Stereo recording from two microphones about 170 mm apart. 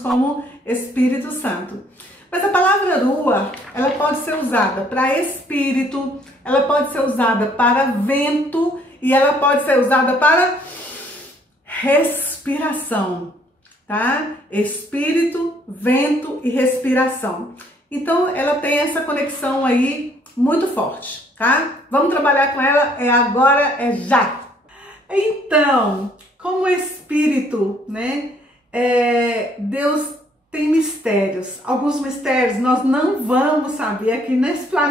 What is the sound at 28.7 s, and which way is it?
A woman's voice, 10° right (ahead or behind).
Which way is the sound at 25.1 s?
5° right (ahead or behind).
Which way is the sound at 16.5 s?
10° left (ahead or behind).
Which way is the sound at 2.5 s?
10° left (ahead or behind).